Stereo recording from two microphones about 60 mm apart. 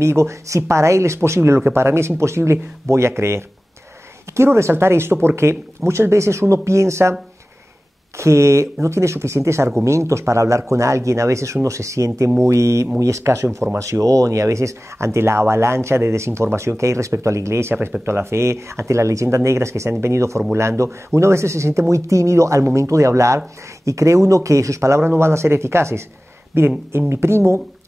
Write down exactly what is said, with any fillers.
Digo, si para Él es posible lo que para mí es imposible, voy a creer. Y quiero resaltar esto porque muchas veces uno piensa que no tiene suficientes argumentos para hablar con alguien, a veces uno se siente muy, muy escaso en información y a veces ante la avalancha de desinformación que hay respecto a la iglesia, respecto a la fe, ante las leyendas negras que se han venido formulando, uno a veces se siente muy tímido al momento de hablar y cree uno que sus palabras no van a ser eficaces. Miren, en mi primo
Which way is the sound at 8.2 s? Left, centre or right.
Right.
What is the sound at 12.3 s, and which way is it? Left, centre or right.
Speech, right.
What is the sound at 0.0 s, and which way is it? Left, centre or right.
Speech, right.